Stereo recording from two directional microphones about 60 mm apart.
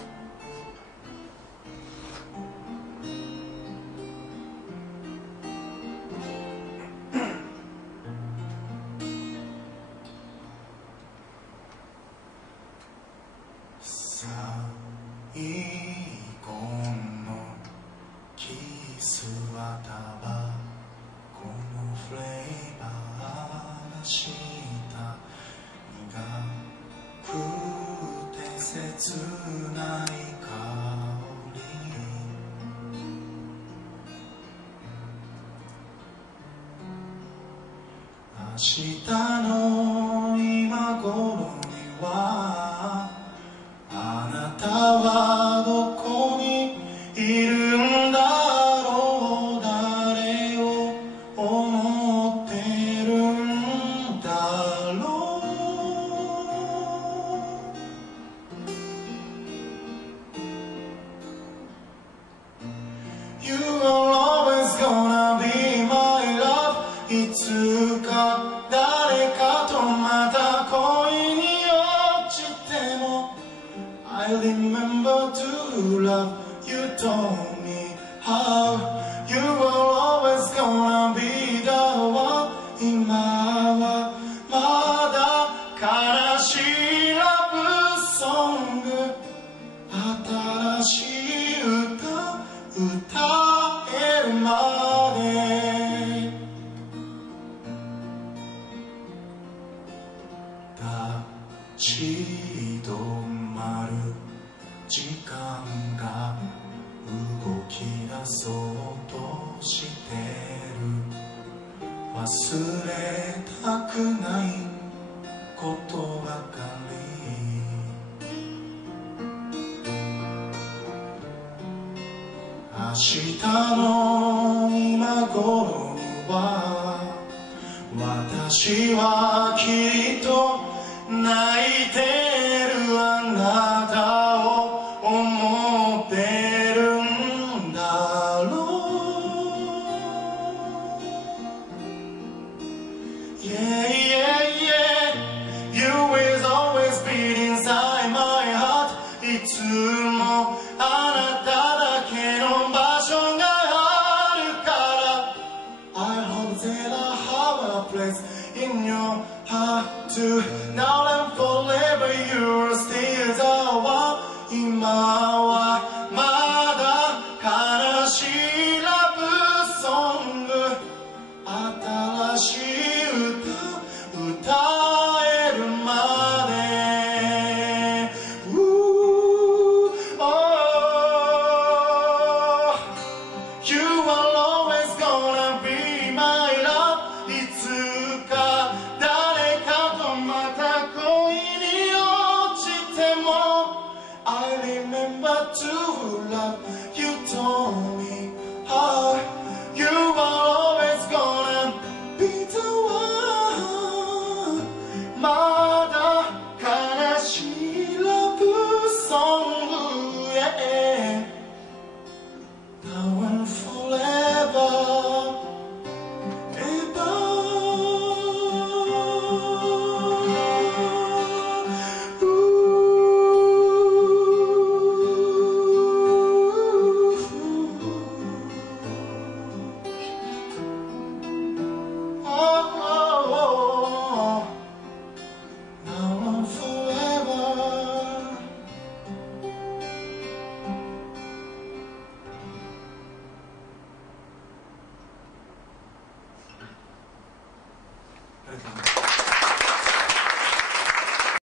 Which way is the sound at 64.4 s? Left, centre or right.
Centre.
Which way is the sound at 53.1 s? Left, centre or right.
Centre.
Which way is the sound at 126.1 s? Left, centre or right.
Centre.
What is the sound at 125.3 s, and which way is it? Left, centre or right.
Mantra, centre.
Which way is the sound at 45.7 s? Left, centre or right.
Centre.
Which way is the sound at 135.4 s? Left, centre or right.
Centre.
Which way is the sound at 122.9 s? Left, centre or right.
Centre.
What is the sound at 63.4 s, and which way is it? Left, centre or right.
Music, centre.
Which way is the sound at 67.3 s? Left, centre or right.
Centre.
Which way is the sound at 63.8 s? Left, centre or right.
Centre.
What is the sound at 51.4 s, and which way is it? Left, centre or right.
Music, centre.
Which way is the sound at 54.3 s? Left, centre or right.
Centre.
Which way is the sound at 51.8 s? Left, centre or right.
Centre.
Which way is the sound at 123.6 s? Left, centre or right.
Centre.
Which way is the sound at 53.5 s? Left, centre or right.
Left.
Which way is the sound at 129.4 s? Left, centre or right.
Centre.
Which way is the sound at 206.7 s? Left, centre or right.
Centre.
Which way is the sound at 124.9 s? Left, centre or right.
Centre.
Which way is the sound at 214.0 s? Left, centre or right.
Centre.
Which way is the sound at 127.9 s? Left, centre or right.
Centre.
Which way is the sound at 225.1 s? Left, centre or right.
Centre.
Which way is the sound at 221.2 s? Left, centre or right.
Centre.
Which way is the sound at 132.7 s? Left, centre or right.
Centre.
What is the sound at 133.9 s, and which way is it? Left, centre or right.
Mantra, centre.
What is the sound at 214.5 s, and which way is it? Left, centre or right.
Chant, centre.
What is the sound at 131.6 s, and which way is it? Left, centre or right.
Music, left.